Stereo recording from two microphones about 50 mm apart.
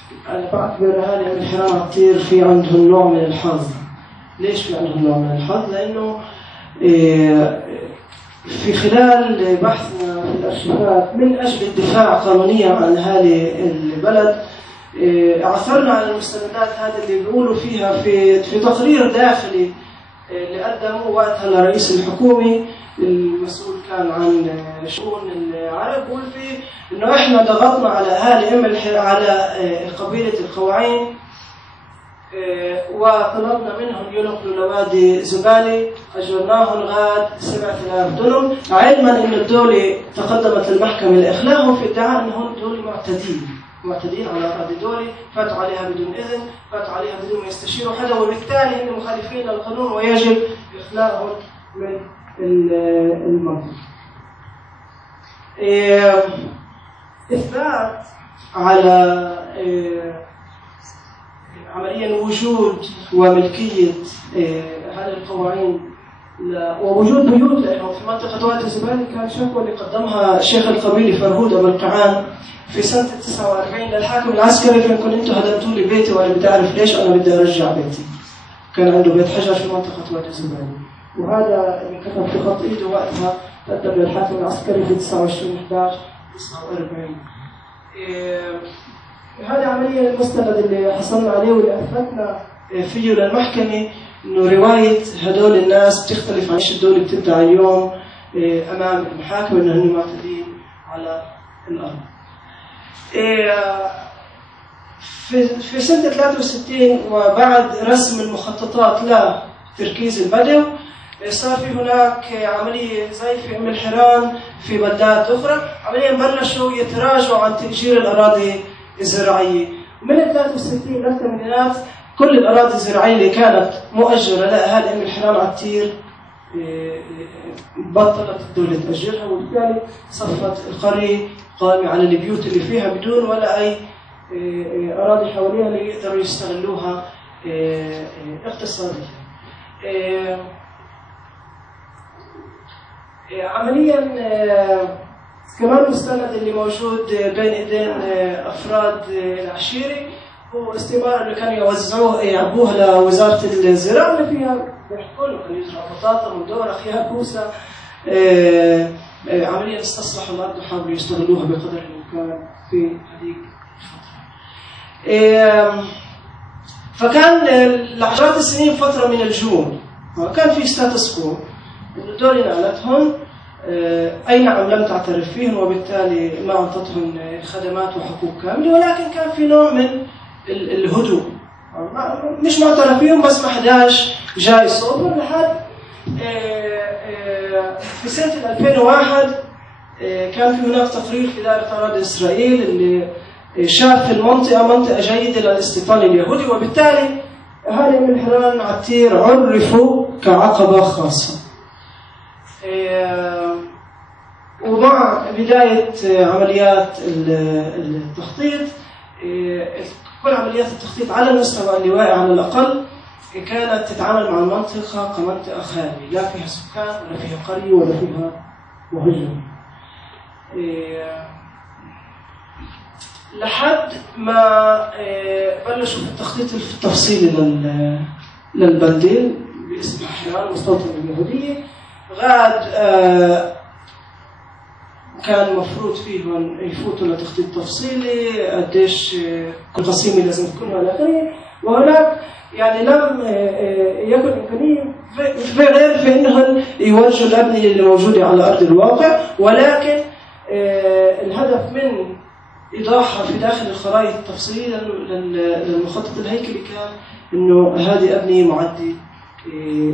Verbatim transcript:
بعتبر هذه الانحراف كثير في عندهم نوع من الحظ. ليش في عندهم نوع من الحظ؟ لأنه في خلال بحثنا في الأرشيفات من أجل الدفاع قانونيا عن هذه البلد عثرنا على المستندات هذه اللي بيقولوا فيها في في تقرير داخلي اللي قدموه وقتها لرئيس الحكومة المسؤول كان عن شؤون العرب، بيقول فيه انه احنا ضغطنا على اهالي على قبيله القواعين وطلبنا منهم ينقلوا لوادي زبالي، اجرناهم لغايه سبعة آلاف دونم، علما ان الدوله تقدمت للمحكمه الاخلاء في ادعاء انهم دول معتدين معتدين على اراضي دولي، فاتوا عليها بدون اذن، فاتوا عليها بدون ما يستشيروا حدا، وبالتالي هم مخالفين للقانون ويجب اخلاءهم من المنطقه. اثبات على عمليا وجود وملكيه هذه القواعين ووجود بيوت لهم في منطقه وادي الزبالي كان شكوى اللي قدمها الشيخ القبيلي فرهود ابو القعان في سنه تسعة وأربعين للحاكم العسكري، فيكم انتم هدمتوا لي بيتي وانا بدي اعرف ليش انا بدي ارجع بيتي. كان عنده بيت حجر في منطقه وادي الزبالي، وهذا اللي كتب في خط ايده وقتها قدم للحاكم العسكري في تسعة وعشرين أحد عشر تسعة وأربعين. إيه هذا عمليا المستند اللي حصلنا عليه واللي اثبتنا فيه للمحكمه انه روايه هدول الناس بتختلف عن ايش الدوله بتدعي اليوم إيه امام المحاكم انه هن معتدين على الارض. إيه في في سنه ثلاثة وستين وبعد رسم المخططات لتركيز البدو صار في هناك عمليه زي في ام الحيران في بلدات اخرى، عمليا بلشوا يتراجعوا عن تاجير الاراضي الزراعيه، ومن ثلاثة وستين للثمانينات كل الاراضي الزراعيه اللي كانت مؤجره لاهالي ام الحيران عتير بطلت الدوله تاجرها، وبالتالي صفت القريه قائمه على البيوت اللي فيها بدون ولا اي اراضي حواليها اللي يقدروا يستغلوها اقتصاديا. عمليا كمان المستند اللي موجود بين ايدين افراد العشيره هو استماره اللي كانوا يوزعوه يعبوه لوزاره الزراعه اللي فيها بيحكوا لهم كانوا يزرعوا بطاطا وذره خيار كوسه، عمليا استصلحوا الارض وحاولوا يستغلوها بقدر الامكان في هذيك الفتره. فكان لعشرات السنين فتره من الجوع وكان في ستاتس كو انه الدوله نقلتهم اي نعم لم تعترف فيهم وبالتالي ما اعطتهم خدمات وحقوق كامله، ولكن كان في نوع من الهدوء مش معترف فيهم بس ما حداش جاي صوبهم لحد في سنه ألفين وواحد كان في هناك تقرير في اداره اراضي اسرائيل اللي شاف المنطقه منطقه جيده للاستيطان اليهودي، وبالتالي اهالي ام الحيران عتير عرفوا كعقبه خاصه. ومع بداية عمليات التخطيط كل عمليات التخطيط على المستوى اللوائي على الأقل كانت تتعامل مع المنطقة كمنطقة خالية لا فيها سكان ولا فيها قرية ولا فيها مهجم، لحد ما بلشوا في التخطيط التفصيلي للبلدة باسم حيران المستوطنة اليهودية. غاد آه كان المفروض فيهم يفوتوا لتخطيط تفصيلي قديش القسيمه لازم تكون والى اخره، وهناك يعني لم آه يكن امكانيه في غير في انهم يوجهوا الابنيه اللي موجوده على ارض الواقع، ولكن آه الهدف من ايضاحها في داخل الخرائط التفصيليه للمخطط الهيكلي كان انه هذه ابنيه معدي آه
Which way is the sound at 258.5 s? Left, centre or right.
Centre.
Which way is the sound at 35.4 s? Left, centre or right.
Centre.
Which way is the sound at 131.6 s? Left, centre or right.
Centre.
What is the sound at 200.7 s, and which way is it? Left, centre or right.
A man's voice, centre.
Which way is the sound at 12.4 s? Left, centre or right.
Left.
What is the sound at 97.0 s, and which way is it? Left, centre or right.
Speech, right.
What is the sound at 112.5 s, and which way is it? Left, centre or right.
A man's voice, centre.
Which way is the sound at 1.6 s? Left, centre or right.
Centre.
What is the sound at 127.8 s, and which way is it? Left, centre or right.
A man's voice, centre.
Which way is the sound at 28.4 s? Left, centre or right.
Right.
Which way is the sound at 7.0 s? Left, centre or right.
Centre.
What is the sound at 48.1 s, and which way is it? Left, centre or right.
Speech, right.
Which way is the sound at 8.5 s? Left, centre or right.
Right.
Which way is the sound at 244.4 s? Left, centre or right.
Centre.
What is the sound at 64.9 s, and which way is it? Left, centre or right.
A man's voice, right.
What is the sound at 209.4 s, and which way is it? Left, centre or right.
A man's voice, centre.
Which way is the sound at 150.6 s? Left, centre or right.
Centre.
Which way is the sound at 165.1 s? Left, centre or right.
Centre.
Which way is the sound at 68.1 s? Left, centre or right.
Centre.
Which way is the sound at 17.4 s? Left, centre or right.
Right.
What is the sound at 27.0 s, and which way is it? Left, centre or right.
Speech, right.